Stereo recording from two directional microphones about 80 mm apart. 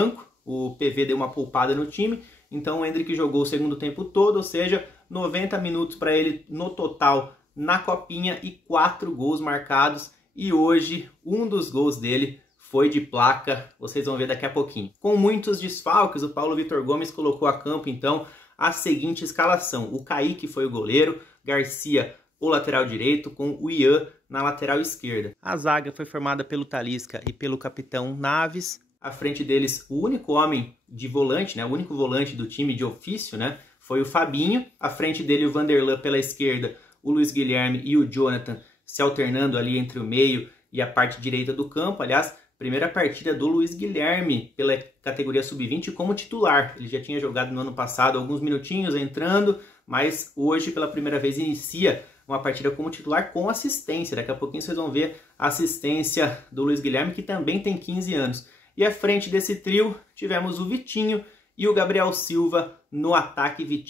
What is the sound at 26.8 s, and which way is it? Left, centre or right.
Speech, left.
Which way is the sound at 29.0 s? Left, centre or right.
Left.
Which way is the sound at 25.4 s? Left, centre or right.
Centre.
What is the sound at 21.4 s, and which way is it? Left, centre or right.
Speech, left.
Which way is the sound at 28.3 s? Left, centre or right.
Centre.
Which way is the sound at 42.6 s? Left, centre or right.
Left.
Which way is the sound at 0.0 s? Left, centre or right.
Left.